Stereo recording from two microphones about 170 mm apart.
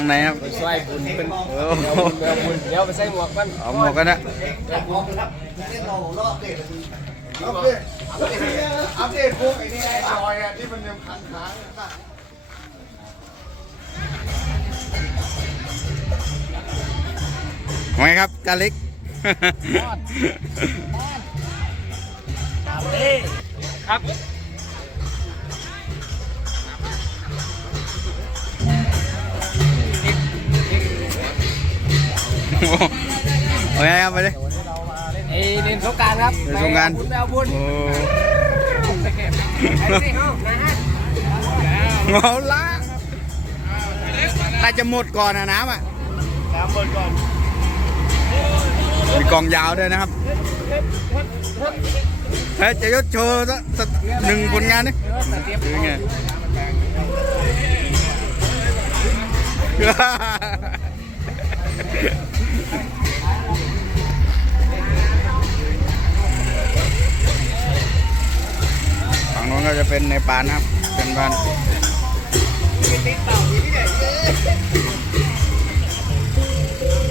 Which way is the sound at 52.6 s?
10° right (ahead or behind).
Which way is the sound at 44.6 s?
10° right (ahead or behind).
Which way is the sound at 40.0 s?
60° right (ahead or behind).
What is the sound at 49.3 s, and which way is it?
Speech, 10° right (ahead or behind).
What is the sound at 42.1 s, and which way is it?
Speech, 10° right (ahead or behind).